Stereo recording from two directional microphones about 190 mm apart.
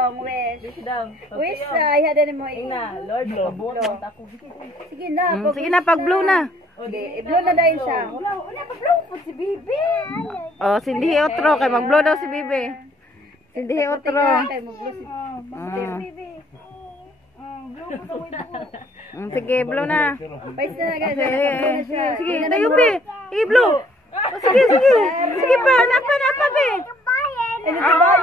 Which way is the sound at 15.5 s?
15° left (ahead or behind).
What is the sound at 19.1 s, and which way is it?
Speech, 15° left (ahead or behind).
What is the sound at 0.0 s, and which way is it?
A woman's voice, 50° right (ahead or behind).